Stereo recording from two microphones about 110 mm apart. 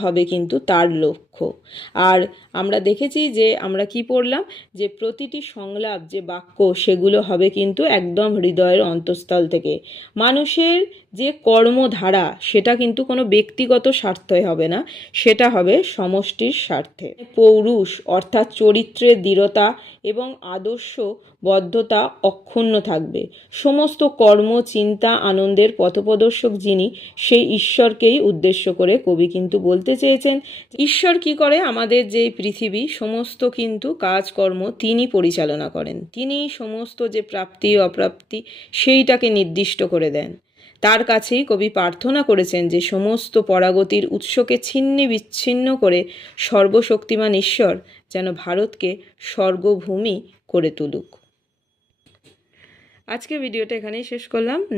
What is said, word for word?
হবে কিন্তু তার লক্ষ্য। আর আমরা দেখেছি যে আমরা কি পড়লাম, যে প্রতিটি সংলাপ যে বাক্য সেগুলো হবে কিন্তু একদম হৃদয়ের অন্তঃস্থল থেকে। মানুষের যে কর্মধারা সেটা কিন্তু কোনো ব্যক্তিগত স্বার্থে হবে না, সেটা হবে সমষ্টির স্বার্থে। পৌরুষ অর্থাৎ চরিত্রের দৃঢ়তা এবং আদর্শবদ্ধতা অক্ষুণ্ণ থাকবে। সমস্ত কর্ম, চিন্তা, আনন্দের পথপ্রদর্শক যিনি, সেই ঈশ্বরকেই উদ্দেশ্য করে কবি কিন্তু বলতে চেয়েছেন ঈশ্বর কি করে, আমাদের যে পৃথিবী সমস্ত কিন্তু কাজকর্ম তিনি পরিচালনা করেন, তিনি সমস্ত যে প্রাপ্তি অপ্রাপ্তি সেইটাকে নির্দিষ্ট করে দেন। তার কাছেই কবি প্রার্থনা করেছেন যে সমস্ত পরাগতির উৎসকে ছিন্ন বিচ্ছিন্ন করে সর্বশক্তিমান ঈশ্বর যেন ভারতকে স্বর্গভূমি করে তুলুক। আজকে ভিডিওটা এখানেই শেষ করলাম।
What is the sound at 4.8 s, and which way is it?
Speech, 55° left (ahead or behind).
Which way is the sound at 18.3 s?
70° left (ahead or behind).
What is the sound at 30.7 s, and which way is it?
A woman's voice, 55° left (ahead or behind).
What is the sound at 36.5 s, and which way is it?
Speech, 55° left (ahead or behind).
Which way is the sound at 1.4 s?
60° left (ahead or behind).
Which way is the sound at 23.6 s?
90° left.